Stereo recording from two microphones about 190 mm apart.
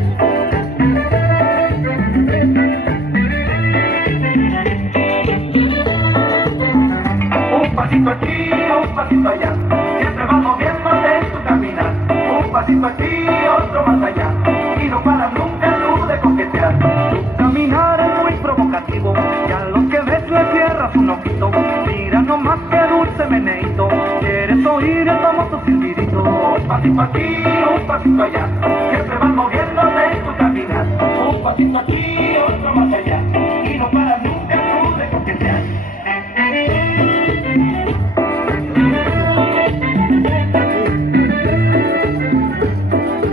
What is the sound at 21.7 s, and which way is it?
Music, 10° right (ahead or behind).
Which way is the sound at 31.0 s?
20° left (ahead or behind).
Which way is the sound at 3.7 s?
55° left (ahead or behind).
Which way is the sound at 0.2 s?
50° left (ahead or behind).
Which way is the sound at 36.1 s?
45° left (ahead or behind).